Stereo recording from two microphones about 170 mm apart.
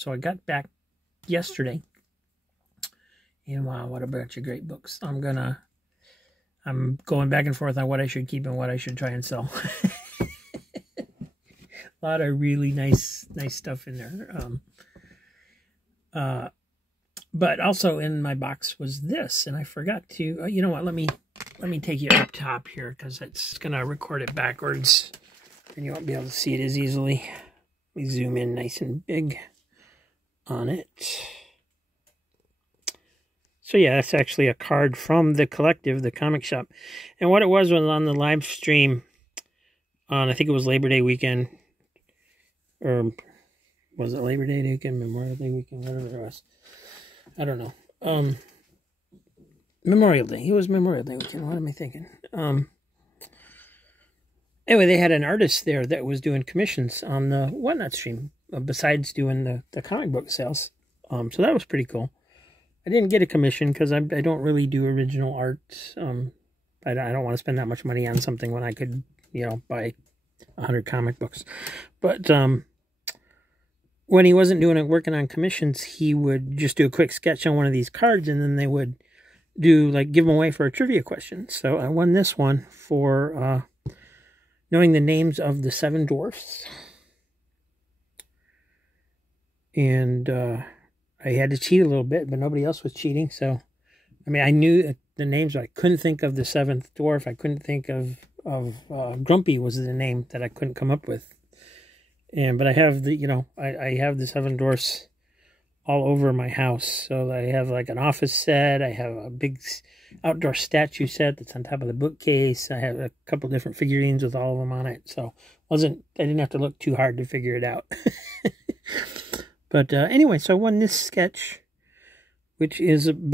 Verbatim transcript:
So I got back yesterday. And wow, what a bunch of great books. I'm gonna, I'm going back and forth on what I should keep and what I should try and sell. A lot of really nice, nice stuff in there. Um, uh, but also in my box was this, and I forgot to, uh, you know what, let me, let me take you up top here, because it's gonna record it backwards, and you won't be able to see it as easily. Let me zoom in nice and big on it. So yeah, that's actually a card from the collective, the comic shop. And what it was was on the live stream on, I think it was Labor Day weekend, or was it Labor Day weekend, Memorial Day weekend, whatever it was. I don't know. Um, Memorial Day. It was Memorial Day weekend. What am I thinking? Um, anyway, they had an artist there that was doing commissions on the Whatnot stream, uh, besides doing the, the comic book sales. Um, so that was pretty cool. I didn't get a commission because I, I don't really do original art. Um, I, I don't want to spend that much money on something when I could, you know, buy a hundred comic books. But um, when he wasn't doing it, working on commissions, he would just do a quick sketch on one of these cards, and then they would do, like, give them away for a trivia question. So I won this one for uh, knowing the names of the seven dwarfs. And uh, I had to cheat a little bit, but nobody else was cheating. So, I mean, I knew the names, but I couldn't think of the seventh dwarf. I couldn't think of, of uh, Grumpy was the name that I couldn't come up with. And, but I have the, you know, I, I have the seven dwarfs all over my house. So I have like an office set. I have a big outdoor statue set that's on top of the bookcase. I have a couple different figurines with all of them on it. So wasn't, I didn't have to look too hard to figure it out. But uh, anyway, so I won this sketch, which is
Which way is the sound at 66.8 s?
10° right (ahead or behind).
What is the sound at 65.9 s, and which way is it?
Speech, 30° right (ahead or behind).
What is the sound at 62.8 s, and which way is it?
Speech, 25° left (ahead or behind).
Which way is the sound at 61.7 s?
5° left (ahead or behind).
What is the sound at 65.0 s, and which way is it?
Speech, 50° right (ahead or behind).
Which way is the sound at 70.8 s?
20° right (ahead or behind).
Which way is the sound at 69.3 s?
Centre (ahead or behind).